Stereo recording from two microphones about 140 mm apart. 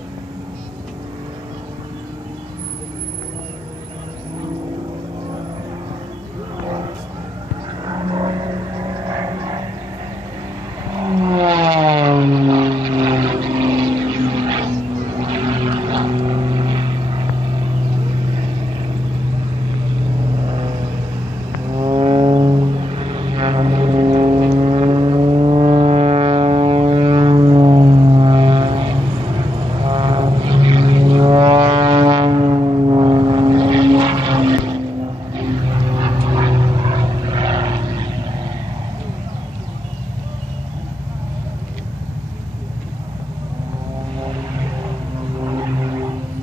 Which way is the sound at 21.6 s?
25° right (ahead or behind).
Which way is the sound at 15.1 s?
35° right (ahead or behind).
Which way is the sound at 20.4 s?
30° right (ahead or behind).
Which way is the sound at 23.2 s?
40° right (ahead or behind).